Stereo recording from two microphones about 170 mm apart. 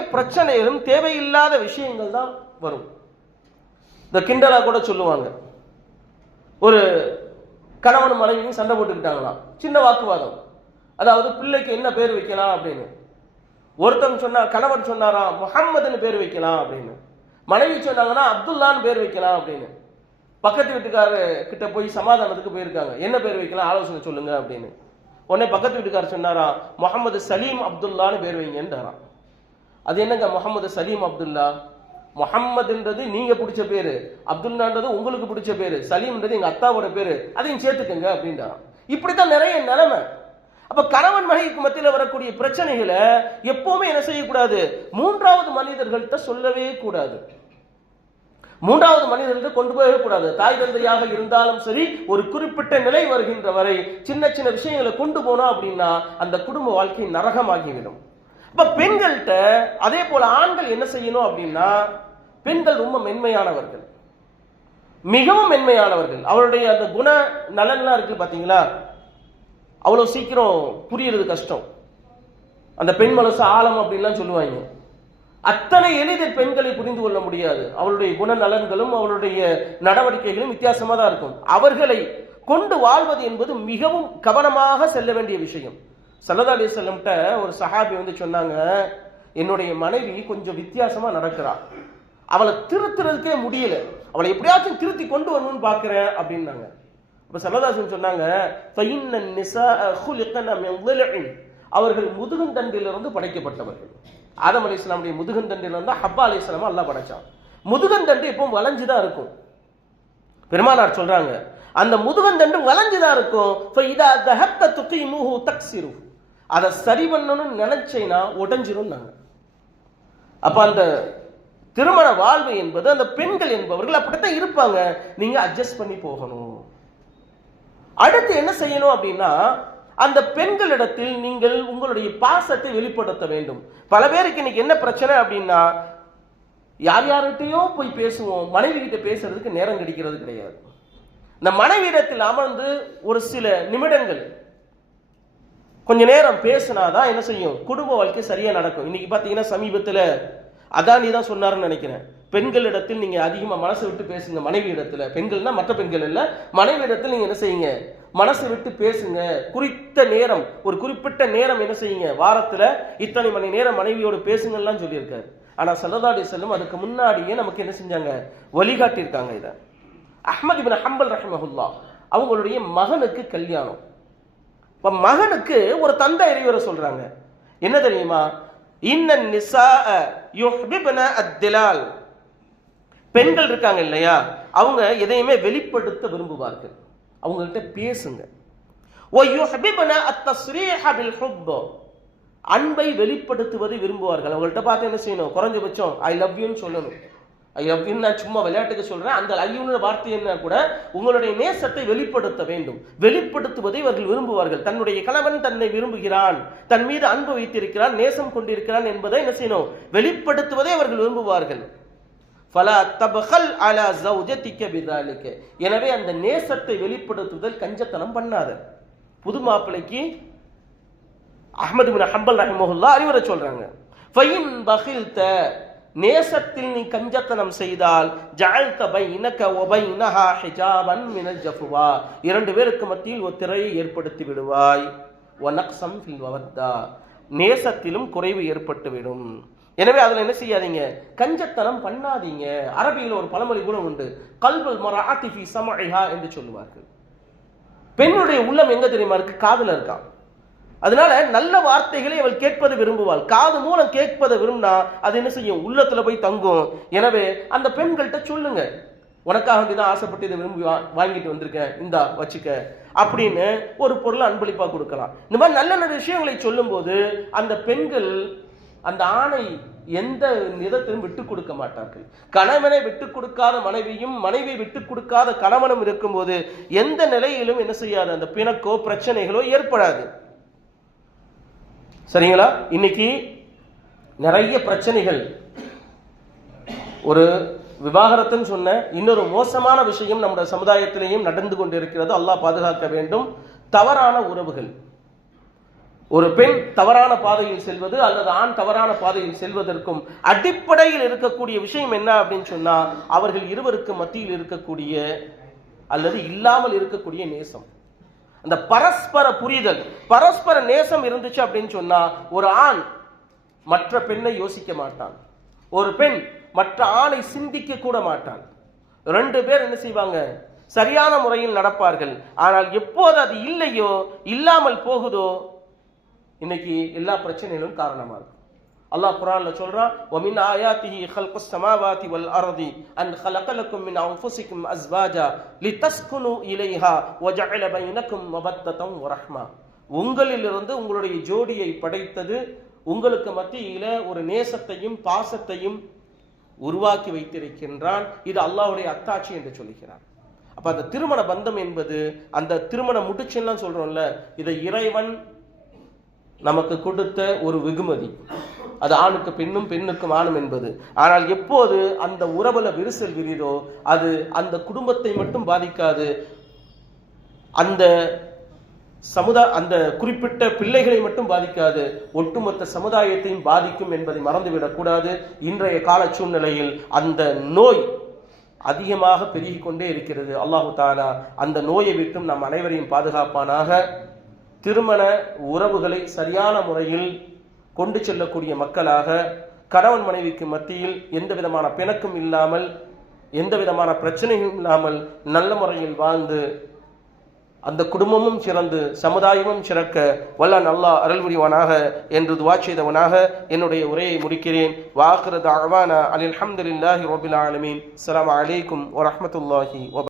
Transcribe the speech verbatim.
பிரச்சனைகளும் தேவையில்லாத விஷயங்கள் தான் வரும். இந்த கிண்டலா கூட சொல்லுவாங்க, ஒரு கணவன் மனைவியும் சண்டை போட்டுக்கிட்டாங்களாம், சின்ன வாக்குவாதம். அதாவது பிள்ளைக்கு என்ன பேர் வைக்கலாம் அப்படின்னு. ஒருத்தவங்க சொன்னா, கணவன் சொன்னாரா முஹம்மதுன்னு பேர் வைக்கலாம் அப்படின்னு, மனைவி சொன்னாங்கன்னா அப்துல்லான்னு பேர் வைக்கலாம் அப்படின்னு. பக்கத்து வீட்டுக்காரரு கிட்ட போய் சமாதானத்துக்கு போயிருக்காங்க, என்ன பேர் வைக்கலாம் ஆலோசனை சொல்லுங்க அப்படின்னு. உடனே பக்கத்து வீட்டுக்காரர் சொன்னாரா முகமது சலீம் அப்துல்லான்னு பேர் வைங்கன்றாராம். அது என்னங்க முகமது சலீம் அப்துல்லா? முஹம்மதுன்றது நீங்க பிடிச்ச பேரு, அப்துல்லான்றது உங்களுக்கு பிடிச்ச பேரு, சலீம்ன்றது எங்க அத்தாவோட பேரு, அதையும் சேர்த்துக்கங்க அப்படின்றாராம். இப்படித்தான் நிறைய நிலைமை. அப்ப கணவன் மனைவிக்கு மத்தியில் வரக்கூடிய பிரச்சனைகளை எப்பவுமே என்ன செய்யக்கூடாது, மூன்றாவது மனிதர்கள்ட்ட சொல்லவே கூடாது, மூன்றாவது மனிதர்கள் கொண்டு போகவே கூடாது. தாய் தந்தையாக இருந்தாலும் சரி, ஒரு குறிப்பிட்ட நிலை வருகின்ற வரை சின்ன சின்ன விஷயங்களை கொண்டு போனோம் அப்படின்னா அந்த குடும்ப வாழ்க்கை நரகமாகிவிடும். இப்ப பெண்கள்கிட்ட அதே போல ஆண்கள் என்ன செய்யணும் அப்படின்னா, பெண்கள் ரொம்ப மென்மையானவர்கள், மிகவும் மென்மையானவர்கள். அவருடைய அந்த குண நலன்லாம் இருக்கு பாத்தீங்களா, அவ்வளவு சீக்கிரம் புரியுறது கஷ்டம். அந்த பெண் மனசு ஆழம் அப்படின்லாம் சொல்லுவாங்க. அத்தனை எளிதில் பெண்களை புரிந்து கொள்ள முடியாது. அவளுடைய குணநலன்களும் அவளுடைய நடவடிக்கைகளும் வித்தியாசமா தான் இருக்கும். அவர்களை கொண்டு வாழ்வது என்பது மிகவும் கவனமாக செல்ல வேண்டிய விஷயம். ஸல்லல்லாஹு அலைஹி வஸல்லம் ஒரு சஹாபி வந்து சொன்னாங்க, என்னுடைய மனைவி கொஞ்சம் வித்தியாசமா நடக்கிறா, அவளை திருத்துறதுக்கே முடியல, அவளை எப்படியாச்சும் திருத்தி கொண்டு வரணும்னு பாக்குறேன் அப்படின்னாங்க. அப்ப ஸல்லல்லாஹு அலைஹி வஸல்லம் சொன்னாங்க, ஃபஇன்ன நிஸாஅ குலிகன மின் ضلع, அவர்கள் முதுகந்தண்டிலிருந்து படைக்கப்பட்டவர்கள். ஆதம் அலைஹிஸ்ஸலாமுடைய முதுகந்தண்டிலிருந்து ஹவ்வா அலைஹிஸ்ஸலாம் அல்லாஹ் படைச்சான். முதுகந்தண்டு எப்பவும் வளைஞ்சுதான் இருக்கும். பெருமானார் சொல்றாங்க, அந்த முதுகந்தண்டு வளைஞ்சுதான் இருக்கும். ஃபஇதா தஹப்த துகீமுஹு தக்ஸிரு, அதை சரி பண்ணணும்னு நினைச்சேனா உடைஞ்சிரும் நாங்க. அப்ப அந்த திருமண வாழ்வு என்பது, அந்த பெண்கள் என்பவர்கள் அப்படித்தான் இருப்பாங்க, நீங்க அட்ஜஸ்ட் பண்ணி போகணும். அடுத்து என்ன செய்யணும் அப்படின்னா, அந்த பெண்களிடத்தில் நீங்கள் உங்களுடைய பாசத்தை வெளிப்படுத்த வேண்டும். பல பேருக்கு இன்னைக்கு என்ன பிரச்சனை அப்படின்னா, யார் யார்கிட்டயோ போய் பேசுவோம், மனைவி கிட்ட பேசுறதுக்கு நேரம் கிடைக்கிறது கிடையாது. இந்த மனைவியிடத்தில் அமர்ந்து ஒரு சில நிமிடங்கள் கொஞ்ச நேரம் பேசினாதான் என்ன செய்யும், குடும்ப வாழ்க்கை சரியா நடக்கும். இன்னைக்கு பாத்தீங்கன்னா சமீபத்தில் அதானி தான் சொன்னாருன்னு நினைக்கிறேன், பெண்களிடத்தில் நீங்க அதிகமா மனசை விட்டு பேசுங்க. மனைவி இடத்துல, பெண்கள்னா மற்ற பெண்கள் இல்ல, மனைவி இடத்துல நீங்க என்ன செய்யுங்க, மனசை விட்டு பேசுங்க. குறித்த நேரம், ஒரு குறிப்பிட்ட நேரம் என்ன செய்யுங்க, வாரத்துல இத்தனை மணி நேரம் மனைவியோடு பேசுங்கலாம் சொல்லியிருக்காரு. ஆனா ஸல்லல்லாஹு அலைஹி வஸல்லம் அதுக்கு முன்னாடியே நமக்கு என்ன செஞ்சாங்க, வழிகாட்டியிருக்காங்க. இதை அஹ்மத் இப்னு ஹம்பல் ரஹ்மஹுல்லாஹ் அவங்களுடைய மகனுக்கு கல்யாணம். இப்ப மகனுக்கு ஒரு தந்தை அறிவுரை சொல்றாங்க, என்ன தெரியுமா, இன்னன் நிஸாஅ யுஹ்பிப்ன அத்திலால், பெண்கள் இருக்காங்க இல்லையா, அவங்க எதையுமே வெளிப்படுத்த விரும்புவார்கள், அவங்க கிட்ட பேசுங்க. வயுஹ்பிப்ன அத்தஸ்ரீஹ பில் ஹுப், அன்பை வெளிப்படுத்துவதை விரும்புவார்கள். அவங்கள்ட்ட பார்த்து என்ன செய்யணும், குறைஞ்சபட்சம் ஐ லவ் யூன்னு சொல்லணும். ஐ லவ் யூ நான் சும்மா விளையாட்டுக்கு சொல்றேன், அந்த ஐயூன்னு வார்த்தை என்ன கூட உங்களுடைய நேசத்தை வெளிப்படுத்த வேண்டும். வெளிப்படுத்துவதை அவர்கள் விரும்புவார்கள். தன்னுடைய கணவன் தன்னை விரும்புகிறான், தன் மீது அன்பு வைத்திருக்கிறான், நேசம் கொண்டிருக்கிறான் என்பதை என்ன செய்யணும், வெளிப்படுத்துவதை அவர்கள் விரும்புவார்கள். ஃபலா தப்கல் அலா ஜௌஜதிக பிதாலிக, எனவே அந்த நேசத்தை வெளிப்படுத்துதல் கஞ்சத்தனம் பண்ணாத. புது மாப்பிளைக்கு அஹ்மது பின் ஹம்பல் ரஹிமஹுல்லாஹ் அறிவுரை சொல்றாங்க, ஃபைன் பகில்த, நேசத்தில் நீ கஞ்சத்தனம் செய்தால், ஜஅல்த பைனக வ பைனஹா ஹிஜாபன் மினல் ஜஃப்வா, இரண்டு பேருக்கு மத்தியில் ஒரு திரையை ஏற்படுத்தி விடுவாய். வ நக்ஸம் ஃபில் மவத்தா, நேசத்திலும் குறைவு ஏற்பட்டுவிடும். எனவே அதில் என்ன செய்யாதீங்க, கஞ்சத்தனம் பண்ணாதீங்க. அரபியில் ஒரு பழமொழி கூட உண்டு, கல்புல் மர்அத்தி ஃபீ சம்இஹா என்று சொல்லுவார்கள். பெண்ணுடைய உள்ளம் எங்க தெரியுமா இருக்கு? காதுல இருக்கான். அதனால நல்ல வார்த்தைகளை அவள் கேட்பதை விரும்புவாள். காது மூலம் கேட்பதை விரும்பினா அது என்ன செய்யும்? உள்ளத்துல போய் தங்கும். எனவே அந்த பெண்கள்கிட்ட சொல்லுங்க, உனக்காக வேண்டிதான் ஆசைப்பட்டு இதை விரும்பி வாங்கிட்டு வந்திருக்கேன், இந்தா வச்சுக்க அப்படின்னு ஒரு பொருளை அன்பளிப்பா கொடுக்கலாம். இந்த மாதிரி நல்ல நல்ல விஷயங்களை சொல்லும் போது அந்த பெண்கள் அந்த ஆணை எந்த நிதத்திலும் விட்டு கொடுக்க மாட்டார்கள். கணவனை விட்டு கொடுக்காத மனைவியும் மனைவி விட்டு கொடுக்காத கணவனும் இருக்கும்போது எந்த நிலையிலும் என்ன செய்யாது, அந்த பிணக்கோ பிரச்சனைகளோ ஏற்படாது. சரிங்களா? இன்னைக்கு நிறைய பிரச்சனைகள். ஒரு விவாகரத்துன்னு சொன்ன இன்னொரு மோசமான விஷயம் நம்முடைய சமுதாயத்திலேயும் நடந்து கொண்டிருக்கிறது. அல்லாஹ் பாதுகாக்க வேண்டும். தவறான உறவுகள். ஒரு பெண் தவறான பாதையில் செல்வது அல்லது ஆண் தவறான பாதையில் செல்வதற்கும் அடிப்படையில் இருக்கக்கூடிய விஷயம் என்ன அப்படின்னு சொன்னா, அவர்கள் இருவருக்கு மத்தியில் இருக்கக்கூடிய அல்லது இல்லாமல் இருக்கக்கூடிய நேசம். அந்த பரஸ்பர புரிதல், பரஸ்பர நேசம் இருந்துச்சு அப்படின்னு சொன்னா ஒரு ஆண் மற்ற பெண்ணை யோசிக்க மாட்டான், ஒரு பெண் மற்ற ஆணை சிந்திக்க கூட மாட்டான். ரெண்டு பேர் என்ன செய்வாங்க, சரியான முறையில் நடப்பார்கள். ஆனால் எப்போது அது இல்லையோ, இல்லாமல் போகுதோ, இன்னைக்கு எல்லா பிரச்சனைகளும் காரணமா இருக்கும். அல்லாஹ் குர்ஆன்ல சொல்றான், وَمِنْ آيَاتِهِ خَلْقُ السَّمَاوَاتِ وَالْأَرْضِ أَنْ خَلَقَ لَكُم مِّنْ أَنفُسِكُمْ أَزْوَاجًا لِتَسْكُنُوا إِلَيْهَا وَجَعَلَ بَيْنَكُم مَّوَدَّةً وَرَحْمَةً. உங்களிலிருந்து உங்களுடைய ஜோடியை படைத்தது, உங்களுக்கு மத்தியில ஒரு நேசத்தையும் பாசத்தையும் உருவாக்கி வைத்திருக்கின்றான். இது அல்லாஹ்வுடைய அத்தாட்சி என்று சொல்லுகிறான். அப்ப அந்த திருமண பந்தம் என்பது, அந்த திருமண முடிச்சுன்னு சொல்றோம்ல, இதை இறைவன் நமக்கு கொடுத்த ஒரு வெகுமதி. அது ஆணுக்கு பெண்ணும் பெண்ணுக்கும் ஆணும் என்பது. ஆனால் எப்போது அந்த உறவுல விரிசல் விரிதோ அது அந்த குடும்பத்தை மட்டும் பாதிக்காது, அந்த சமுதாய அந்த குறிப்பிட்ட பிள்ளைகளை மட்டும் பாதிக்காது, ஒட்டுமொத்த சமுதாயத்தையும் பாதிக்கும் என்பதை மறந்துவிடக் கூடாது. இன்றைய கால சூழ்நிலையில் அந்த நோய் அதிகமாக பெருகிக் கொண்டே இருக்கிறது. அல்லாஹு தஆலா அந்த நோயை விட்டும் நம் அனைவரையும் பாதுகாப்பானாக. திருமண உறவுகளை சரியான முறையில் கொண்டு செல்லக்கூடிய மக்களாக, கணவன் மனைவிக்கு மத்தியில் எந்த விதமான பிணக்கும் இல்லாமல், எந்த விதமான பிரச்சனையும் இல்லாமல் நல்ல முறையில் வாழ்ந்து அந்த குடும்பமும் சிறந்து சமுதாயமும் சிறக்க வல்ல அல்லாஹ் அருள் புரிவானாக என்று துஆ செய்தவனாக என்னுடைய உரையை முடிக்கிறேன். வாகிரு தஅவானா அல்ஹம்துலில்லாஹி ரப்பில் ஆலமீன். அஸ்ஸலாமு அலைக்கும் வரஹ்மத்துல்லாஹி வ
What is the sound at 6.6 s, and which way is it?
A woman's voice, 15° left (ahead or behind).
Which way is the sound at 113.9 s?
10° left (ahead or behind).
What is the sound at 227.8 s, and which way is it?
A man's voice, 5° left (ahead or behind).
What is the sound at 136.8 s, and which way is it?
A man's voice, 10° left (ahead or behind).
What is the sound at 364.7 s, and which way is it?
A man's voice, 5° left (ahead or behind).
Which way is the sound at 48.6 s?
10° left (ahead or behind).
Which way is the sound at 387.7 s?
15° left (ahead or behind).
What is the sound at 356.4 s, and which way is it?
A man's voice, 10° left (ahead or behind).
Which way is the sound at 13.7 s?
15° left (ahead or behind).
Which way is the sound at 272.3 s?
Centre (ahead or behind).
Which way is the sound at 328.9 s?
10° left (ahead or behind).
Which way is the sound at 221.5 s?
10° left (ahead or behind).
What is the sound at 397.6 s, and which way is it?
A man's voice, 10° left (ahead or behind).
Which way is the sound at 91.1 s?
10° left (ahead or behind).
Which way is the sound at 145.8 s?
10° left (ahead or behind).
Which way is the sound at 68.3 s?
20° left (ahead or behind).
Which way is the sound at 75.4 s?
10° left (ahead or behind).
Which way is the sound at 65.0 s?
10° left (ahead or behind).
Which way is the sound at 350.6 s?
10° left (ahead or behind).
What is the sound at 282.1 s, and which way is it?
A man's voice, 10° left (ahead or behind).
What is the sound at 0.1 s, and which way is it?
A woman's voice, 10° left (ahead or behind).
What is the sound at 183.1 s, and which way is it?
A man's voice, 10° left (ahead or behind).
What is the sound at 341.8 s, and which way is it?
A man's voice, 10° left (ahead or behind).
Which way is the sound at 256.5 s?
10° left (ahead or behind).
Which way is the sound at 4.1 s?
15° left (ahead or behind).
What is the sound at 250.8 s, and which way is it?
A man's voice, 10° left (ahead or behind).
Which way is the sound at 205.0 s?
10° left (ahead or behind).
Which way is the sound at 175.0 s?
5° left (ahead or behind).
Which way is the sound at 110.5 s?
10° left (ahead or behind).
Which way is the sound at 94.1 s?
5° left (ahead or behind).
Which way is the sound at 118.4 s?
15° right (ahead or behind).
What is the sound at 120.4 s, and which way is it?
A man's voice, 15° left (ahead or behind).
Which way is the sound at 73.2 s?
10° left (ahead or behind).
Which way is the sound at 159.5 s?
15° left (ahead or behind).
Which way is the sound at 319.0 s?
10° left (ahead or behind).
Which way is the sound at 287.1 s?
10° left (ahead or behind).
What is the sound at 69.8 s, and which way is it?
A man's voice, 20° left (ahead or behind).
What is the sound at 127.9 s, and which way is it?
Speech, 10° left (ahead or behind).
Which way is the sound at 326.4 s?
20° left (ahead or behind).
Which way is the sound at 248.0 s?
10° left (ahead or behind).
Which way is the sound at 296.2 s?
10° left (ahead or behind).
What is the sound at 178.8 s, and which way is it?
A man's voice, 5° left (ahead or behind).